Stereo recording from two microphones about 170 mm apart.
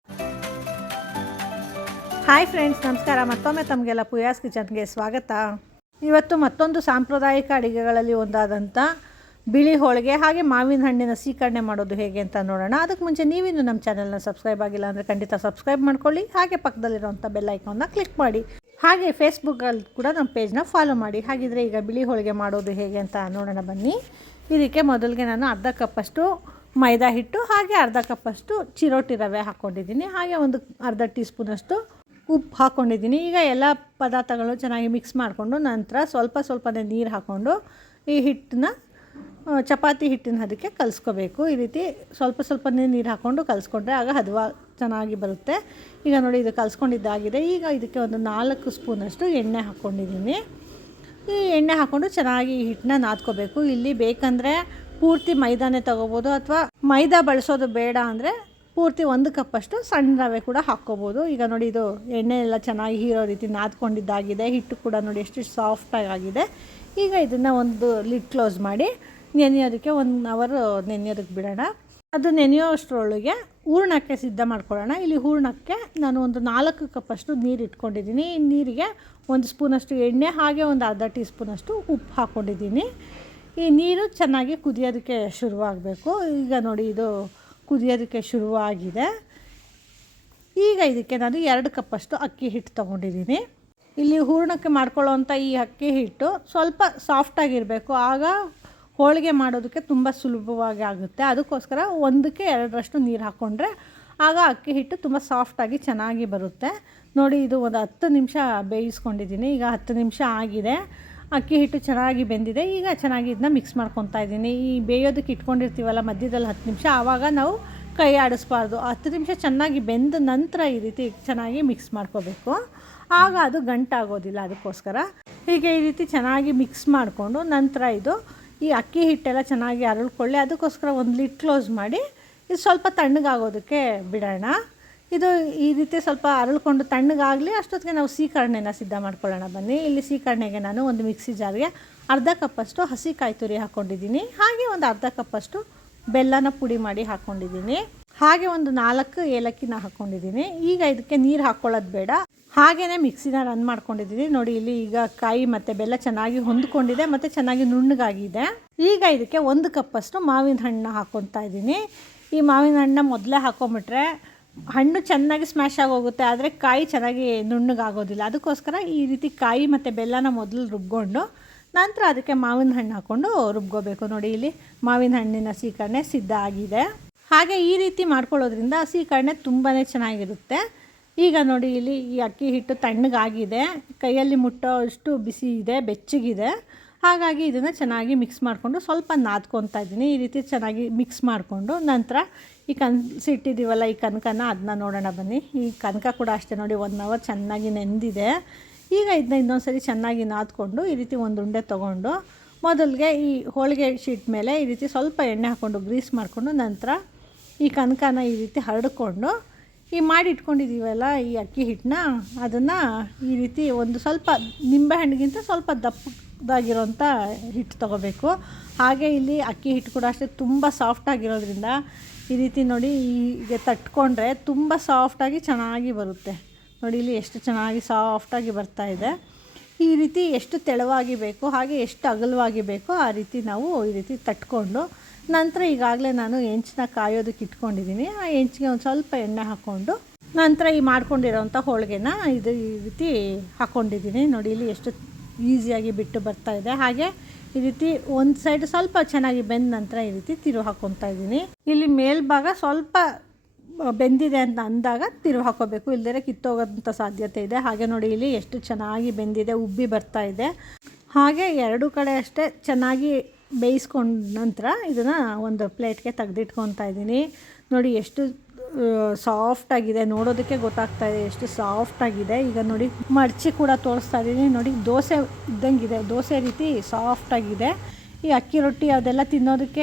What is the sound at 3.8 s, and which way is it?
Speech, 15° right (ahead or behind).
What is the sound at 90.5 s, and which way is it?
Speech, centre (ahead or behind).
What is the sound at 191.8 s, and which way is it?
A woman's voice, 5° right (ahead or behind).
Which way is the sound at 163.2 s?
10° left (ahead or behind).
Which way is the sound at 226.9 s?
Centre (ahead or behind).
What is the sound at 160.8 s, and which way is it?
Speech, 15° right (ahead or behind).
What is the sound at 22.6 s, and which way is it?
Speech, 15° left (ahead or behind).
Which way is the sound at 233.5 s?
10° right (ahead or behind).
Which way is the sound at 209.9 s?
Centre (ahead or behind).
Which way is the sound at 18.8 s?
10° left (ahead or behind).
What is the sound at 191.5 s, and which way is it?
Speech, 15° right (ahead or behind).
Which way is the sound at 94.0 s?
Centre (ahead or behind).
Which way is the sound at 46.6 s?
5° right (ahead or behind).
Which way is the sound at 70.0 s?
5° right (ahead or behind).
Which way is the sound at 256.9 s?
Centre (ahead or behind).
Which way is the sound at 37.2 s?
10° right (ahead or behind).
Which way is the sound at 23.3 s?
15° left (ahead or behind).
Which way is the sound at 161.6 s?
Centre (ahead or behind).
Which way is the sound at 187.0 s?
5° right (ahead or behind).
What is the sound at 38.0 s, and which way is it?
A woman's voice, centre (ahead or behind).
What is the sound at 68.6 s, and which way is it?
A woman's voice, 10° right (ahead or behind).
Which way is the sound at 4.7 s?
Centre (ahead or behind).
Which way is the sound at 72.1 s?
10° left (ahead or behind).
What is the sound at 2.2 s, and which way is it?
A woman's voice, 5° left (ahead or behind).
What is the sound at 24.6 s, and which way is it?
A woman's voice, centre (ahead or behind).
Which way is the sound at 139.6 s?
Centre (ahead or behind).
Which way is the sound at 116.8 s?
10° right (ahead or behind).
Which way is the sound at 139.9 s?
Centre (ahead or behind).